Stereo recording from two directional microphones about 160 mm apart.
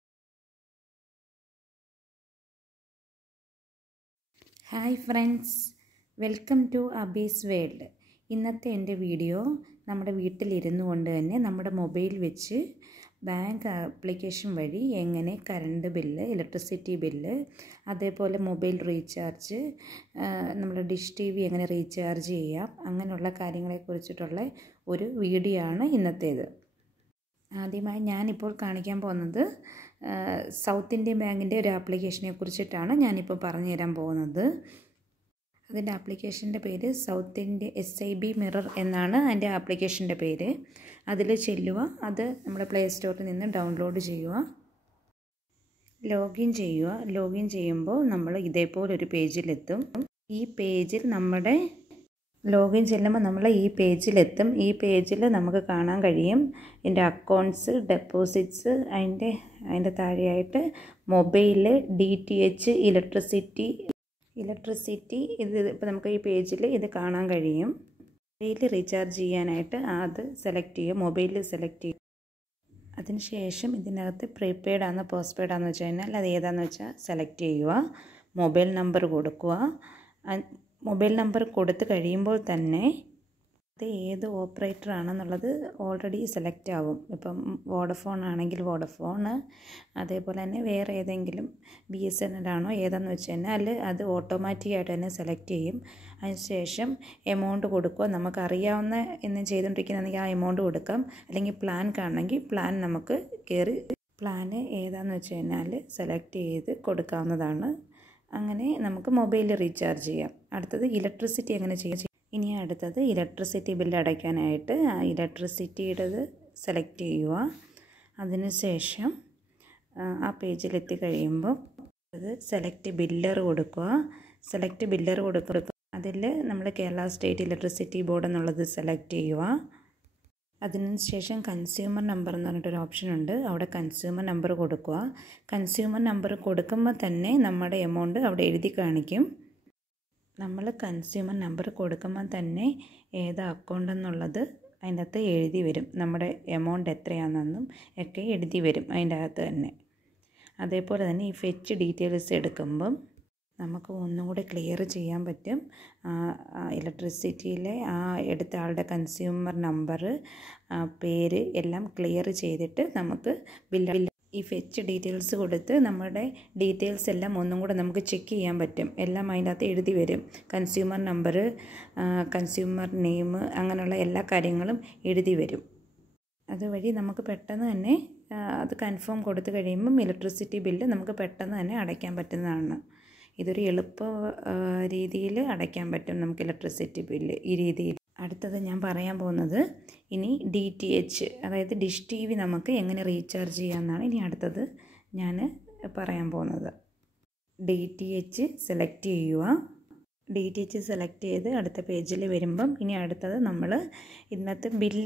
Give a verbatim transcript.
Hi friends, welcome to അബീസ് world. ഇന്നത്തെ എൻ്റെ video നമ്മുടെ വീട്ടിലിരുന്നു കൊണ്ട് തന്നെ നമ്മുടെ മൊബൈൽ വെച്ച് ബാങ്ക് ആപ്ലിക്കേഷൻ വഴി എങ്ങനെ കറണ്ട് ബില്ല്, ഇലക്ട്രിസിറ്റി ബില്ല്, അതേപോലെ മൊബൈൽ റീചാർജ്, നമ്മുടെ ഡിഷ് ടി വി എങ്ങനെ റീചാർജ് ചെയ്യാം, അങ്ങനെയുള്ള കാര്യങ്ങളെക്കുറിച്ചിട്ടുള്ള ഒരു വീഡിയോ ആണ് ഇന്നത്തേത്. ആദ്യമായി ഞാനിപ്പോൾ കാണിക്കാൻ പോകുന്നത് സൗത്ത് ഇന്ത്യൻ ബാങ്കിൻ്റെ ഒരു ആപ്ലിക്കേഷനെ കുറിച്ചിട്ടാണ് ഞാനിപ്പോൾ പറഞ്ഞു തരാൻ പോകുന്നത്. അതിൻ്റെ ആപ്ലിക്കേഷൻ്റെ പേര് south India S I B mirror എന്നാണ് അതിൻ്റെ ആപ്ലിക്കേഷൻ്റെ പേര്. അതിൽ ചെല്ലുക, അത് നമ്മുടെ പ്ലേ സ്റ്റോറിൽ നിന്ന് ഡൗൺലോഡ് ചെയ്യുക, ലോഗിൻ ചെയ്യുക. ലോഗിൻ ചെയ്യുമ്പോൾ നമ്മൾ ഇതേപോലൊരു പേജിലെത്തും. ഈ പേജിൽ നമ്മുടെ ലോഗിൻ ചെല്ലുമ്പോൾ നമ്മൾ ഈ പേജിലെത്തും. ഈ പേജിൽ നമുക്ക് കാണാൻ കഴിയും എൻ്റെ അക്കൗണ്ട്സ്, ഡെപ്പോസിറ്റ്സ്, അതിൻ്റെ അതിൻ്റെ താഴെയായിട്ട് mobile, D T H, electricity electricity ഇത് ഇപ്പോൾ നമുക്ക് ഈ പേജിൽ ഇത് കാണാൻ കഴിയും. മൊബൈൽ റീചാർജ് ചെയ്യാനായിട്ട് അത് സെലക്ട് ചെയ്യുക, മൊബൈൽ സെലക്ട് ചെയ്യുക. അതിനുശേഷം ഇതിനകത്ത് പ്രീപെയ്ഡ് ആണോ പോസ്റ്റ് പെയ്ഡ് ആണെന്ന് വെച്ച് കഴിഞ്ഞാൽ അത് ഏതാണെന്ന് വെച്ചാൽ സെലക്ട് ചെയ്യുക. മൊബൈൽ നമ്പർ കൊടുക്കുക. മൊബൈൽ നമ്പർ കൊടുത്ത് കഴിയുമ്പോൾ തന്നെ അത് ഏത് ഓപ്പറേറ്റർ ആണെന്നുള്ളത് ഓൾറെഡി സെലക്ട് ആവും. ഇപ്പം വോഡഫോൺ ആണെങ്കിൽ വോഡഫോണ്, അതേപോലെ തന്നെ വേറെ ഏതെങ്കിലും ബി എസ് എൻ എൽ ആണോ ഏതാണെന്ന് വെച്ച് കഴിഞ്ഞാൽ അത് ഓട്ടോമാറ്റിക്കായിട്ട് തന്നെ സെലക്ട് ചെയ്യും. അതിനുശേഷം എമൗണ്ട് കൊടുക്കുക. നമുക്കറിയാവുന്ന എന്ന് ചെയ്തുകൊണ്ടിരിക്കുന്നതെങ്കിൽ ആ എമൗണ്ട് കൊടുക്കാം. അല്ലെങ്കിൽ പ്ലാൻ കാണണമെങ്കിൽ പ്ലാൻ നമുക്ക് കയറി പ്ലാന് ഏതാണെന്ന് വെച്ച് കഴിഞ്ഞാൽ സെലക്ട് ചെയ്ത് കൊടുക്കാവുന്നതാണ്. അങ്ങനെ നമുക്ക് മൊബൈൽ റീചാർജ് ചെയ്യാം. അടുത്തത് ഇലക്ട്രിസിറ്റി എങ്ങനെ ചെയ്യാം. ഇനി അടുത്തത് ഇലക്ട്രിസിറ്റി ബില്ല് അടയ്ക്കാനായിട്ട് ഇലക്ട്രിസിറ്റിയുടേത് സെലക്ട് ചെയ്യുക. അതിനുശേഷം ആ പേജിലെത്തി കഴിയുമ്പോൾ അത് സെലക്ട് ബില്ലർ കൊടുക്കുക. സെലക്ട് ബില്ലർ കൊടുക്കുക. അതിൽ നമ്മൾ കേരള സ്റ്റേറ്റ് ഇലക്ട്രിസിറ്റി ബോർഡ് എന്നുള്ളത് സെലക്ട് ചെയ്യുക. അതിനുശേഷം കൺസ്യൂമർ നമ്പർ എന്ന് പറഞ്ഞിട്ടൊരു ഓപ്ഷനുണ്ട്. അവിടെ കൺസ്യൂമർ നമ്പർ കൊടുക്കുക. കൺസ്യൂമർ നമ്പർ കൊടുക്കുമ്പോൾ തന്നെ നമ്മുടെ എമൗണ്ട് അവിടെ എഴുതി കാണിക്കും. നമ്മൾ കൺസ്യൂമർ നമ്പർ കൊടുക്കുമ്പോൾ തന്നെ ഏത് അക്കൗണ്ട് എന്നുള്ളത് അതിൻ്റെ അകത്ത് എഴുതി വരും. നമ്മുടെ എമൗണ്ട് എത്രയാണെന്നും ഒക്കെ എഴുതി വരും അതിൻ്റെ അകത്ത് തന്നെ. അതേപോലെ തന്നെ ഈ ഫെച്ച് ഡീറ്റെയിൽസ് എടുക്കുമ്പം നമുക്ക് ഒന്നും കൂടെ ക്ലിയർ ചെയ്യാൻ പറ്റും. ഇലക്ട്രിസിറ്റിയിലെ ആ എടുത്ത ആളുടെ കൺസ്യൂമർ നമ്പർ, പേര് എല്ലാം ക്ലിയർ ചെയ്തിട്ട് നമുക്ക് ബില്ല് ഈ ഫെച്ച് ഡീറ്റെയിൽസ് കൊടുത്ത് നമ്മുടെ ഡീറ്റെയിൽസ് എല്ലാം ഒന്നും കൂടെ നമുക്ക് ചെക്ക് ചെയ്യാൻ പറ്റും. എല്ലാം അതിൻ്റെ അകത്ത് എഴുതി വരും. കൺസ്യൂമർ നമ്പർ, കൺസ്യൂമർ നെയിം, അങ്ങനെയുള്ള എല്ലാ കാര്യങ്ങളും എഴുതി വരും. അതുവഴി നമുക്ക് പെട്ടെന്ന് തന്നെ അത് കൺഫേം കൊടുത്തു കഴിയുമ്പം ഇലക്ട്രിസിറ്റി ബില്ല് നമുക്ക് പെട്ടെന്ന് തന്നെ അടയ്ക്കാൻ പറ്റുന്നതാണ്. ഇതൊരു എളുപ്പ രീതിയിൽ അടയ്ക്കാൻ പറ്റും നമുക്ക് ഇലക്ട്രിസിറ്റി ബില്ല് ഈ രീതിയിൽ. അടുത്തത് ഞാൻ പറയാൻ പോകുന്നത് ഇനി ഡി ടി എച്ച്, അതായത് ഡിഷ് ടി വി നമുക്ക് എങ്ങനെ റീചാർജ് ചെയ്യാമെന്നാണ് ഇനി അടുത്തത് ഞാൻ പറയാൻ പോകുന്നത്. ഡി ടി എച്ച് സെലക്ട് ചെയ്യുക. ഡി ടി എച്ച് സെലക്ട് ചെയ്ത് അടുത്ത പേജിൽ വരുമ്പം ഇനി അടുത്തത് നമ്മൾ ഇന്നത്തെ ബില്ല്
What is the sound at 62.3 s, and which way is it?
A woman's voice, 10° right (ahead or behind).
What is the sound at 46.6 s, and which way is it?
A woman's voice, 15° right (ahead or behind).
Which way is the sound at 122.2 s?
5° right (ahead or behind).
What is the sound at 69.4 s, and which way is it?
A woman's voice, 10° right (ahead or behind).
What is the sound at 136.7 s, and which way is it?
A woman's voice, 15° right (ahead or behind).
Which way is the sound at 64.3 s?
15° right (ahead or behind).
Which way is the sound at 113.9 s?
15° right (ahead or behind).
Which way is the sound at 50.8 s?
10° right (ahead or behind).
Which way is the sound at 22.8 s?
20° right (ahead or behind).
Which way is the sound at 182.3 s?
5° right (ahead or behind).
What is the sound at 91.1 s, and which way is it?
Speech, 5° right (ahead or behind).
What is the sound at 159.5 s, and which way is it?
A woman's voice, 5° right (ahead or behind).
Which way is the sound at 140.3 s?
15° right (ahead or behind).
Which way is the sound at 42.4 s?
25° right (ahead or behind).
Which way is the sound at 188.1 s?
15° right (ahead or behind).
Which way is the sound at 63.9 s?
Centre (ahead or behind).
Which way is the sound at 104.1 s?
20° right (ahead or behind).